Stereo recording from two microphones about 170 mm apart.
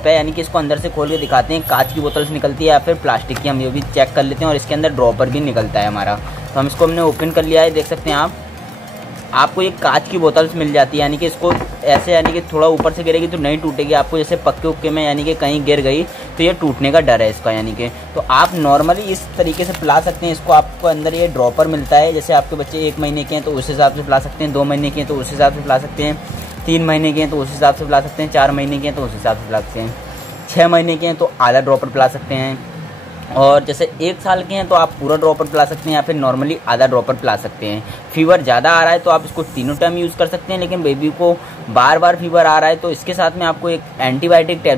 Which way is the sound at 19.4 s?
25° left (ahead or behind).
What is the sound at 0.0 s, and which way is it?
Speech, 5° left (ahead or behind).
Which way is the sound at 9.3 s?
10° left (ahead or behind).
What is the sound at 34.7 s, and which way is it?
Speech, 15° left (ahead or behind).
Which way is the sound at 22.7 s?
25° left (ahead or behind).